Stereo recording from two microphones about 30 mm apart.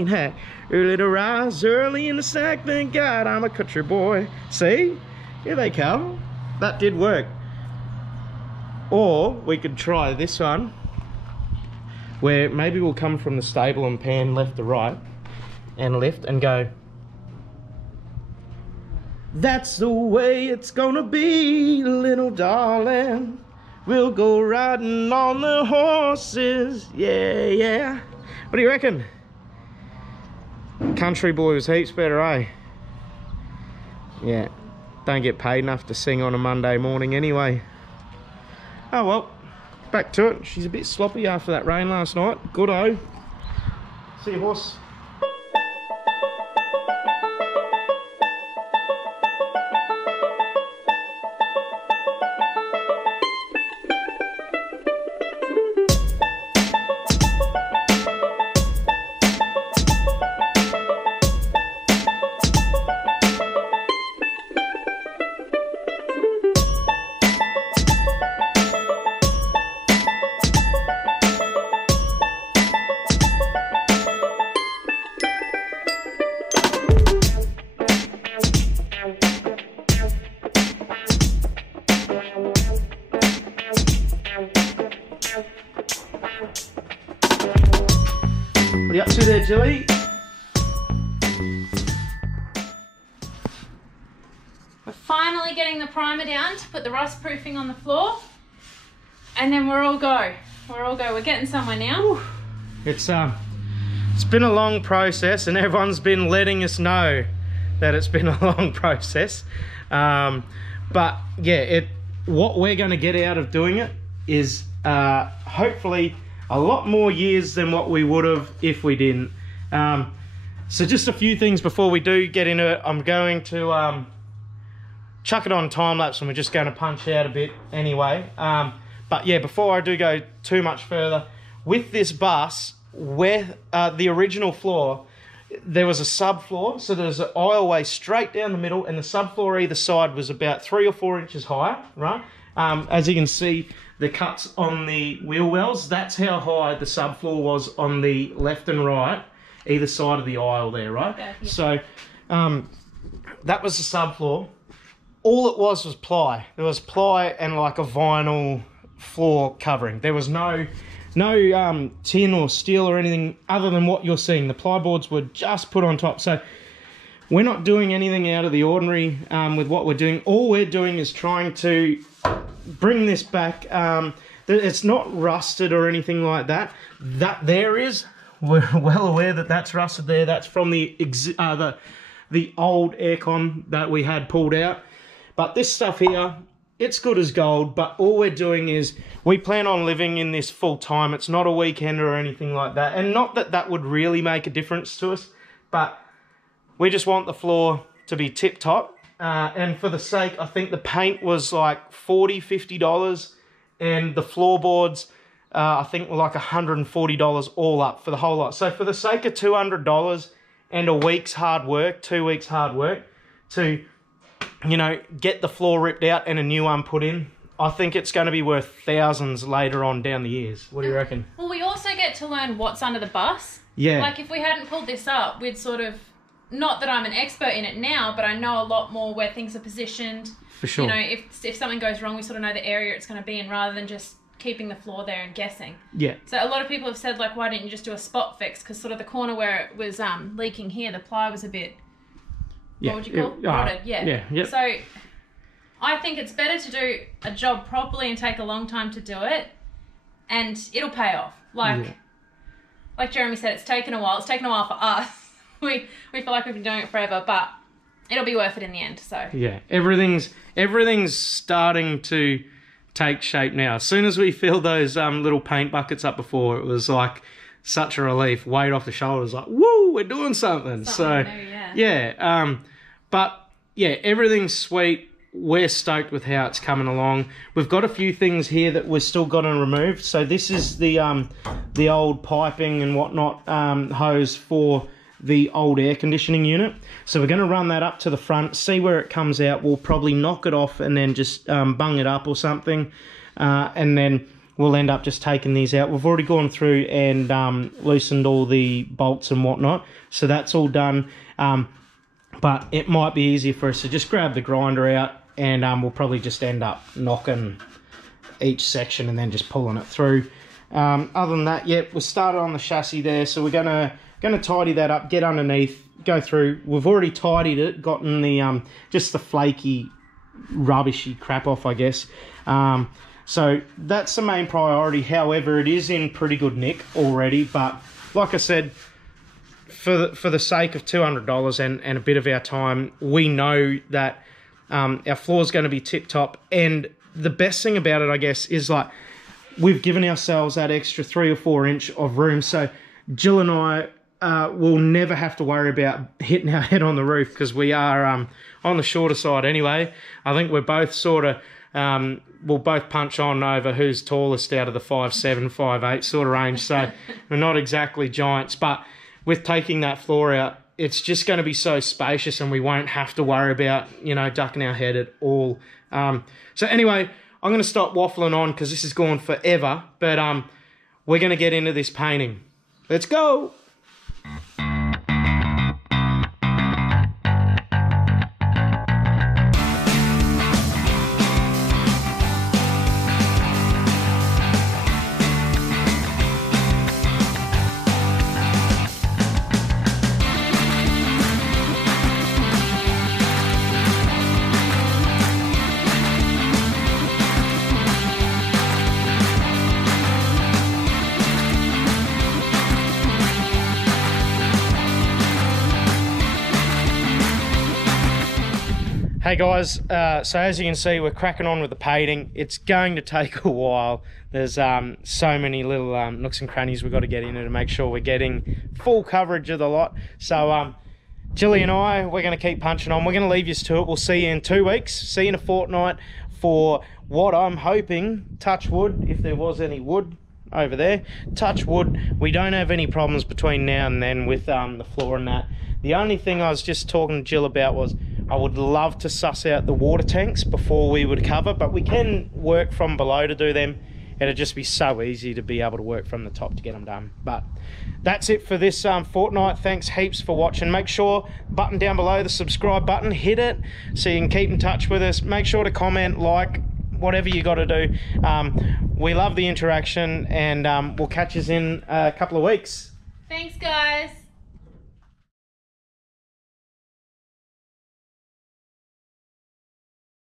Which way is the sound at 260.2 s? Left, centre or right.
Left.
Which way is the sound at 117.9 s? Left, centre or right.
Centre.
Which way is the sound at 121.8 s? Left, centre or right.
Left.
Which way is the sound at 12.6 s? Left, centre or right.
Right.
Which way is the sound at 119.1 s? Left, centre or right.
Centre.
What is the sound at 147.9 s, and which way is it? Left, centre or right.
Speech, left.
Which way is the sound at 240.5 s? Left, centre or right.
Centre.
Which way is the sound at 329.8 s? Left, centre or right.
Left.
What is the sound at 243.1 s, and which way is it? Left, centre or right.
Speech, left.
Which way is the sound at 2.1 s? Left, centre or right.
Centre.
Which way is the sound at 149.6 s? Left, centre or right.
Left.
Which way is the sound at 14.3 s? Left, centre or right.
Right.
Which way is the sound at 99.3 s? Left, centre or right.
Centre.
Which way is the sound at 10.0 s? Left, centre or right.
Right.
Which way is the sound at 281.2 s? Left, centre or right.
Left.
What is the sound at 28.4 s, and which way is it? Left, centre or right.
Speech, centre.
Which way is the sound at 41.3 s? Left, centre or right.
Right.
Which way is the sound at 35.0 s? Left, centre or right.
Centre.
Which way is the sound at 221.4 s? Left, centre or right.
Centre.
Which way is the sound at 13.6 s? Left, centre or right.
Right.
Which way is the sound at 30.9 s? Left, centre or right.
Centre.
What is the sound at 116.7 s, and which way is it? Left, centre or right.
Speech, left.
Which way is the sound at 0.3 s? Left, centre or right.
Centre.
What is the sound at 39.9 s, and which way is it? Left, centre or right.
Speech, centre.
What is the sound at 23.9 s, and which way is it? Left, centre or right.
Music, right.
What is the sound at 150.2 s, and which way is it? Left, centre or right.
Speech, left.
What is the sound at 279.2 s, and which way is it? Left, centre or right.
Speech, left.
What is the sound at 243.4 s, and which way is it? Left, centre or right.
Speech, centre.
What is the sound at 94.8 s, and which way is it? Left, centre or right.
Speech, centre.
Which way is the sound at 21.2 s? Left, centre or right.
Right.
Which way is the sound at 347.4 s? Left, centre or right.
Left.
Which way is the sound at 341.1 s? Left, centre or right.
Left.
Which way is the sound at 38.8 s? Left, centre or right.
Centre.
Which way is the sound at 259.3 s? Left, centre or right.
Centre.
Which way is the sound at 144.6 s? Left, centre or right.
Left.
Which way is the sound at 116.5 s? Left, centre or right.
Centre.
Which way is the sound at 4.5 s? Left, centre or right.
Centre.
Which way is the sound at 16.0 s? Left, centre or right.
Right.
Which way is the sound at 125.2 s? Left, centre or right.
Left.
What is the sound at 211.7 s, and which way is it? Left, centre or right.
Speech, left.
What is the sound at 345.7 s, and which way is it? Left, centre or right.
Speech, right.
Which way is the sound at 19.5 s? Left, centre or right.
Right.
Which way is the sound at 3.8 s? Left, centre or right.
Centre.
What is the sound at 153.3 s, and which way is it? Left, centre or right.
Speech, left.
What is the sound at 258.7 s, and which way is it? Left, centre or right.
Speech, left.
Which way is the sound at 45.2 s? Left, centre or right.
Centre.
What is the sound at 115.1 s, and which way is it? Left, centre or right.
Speech, left.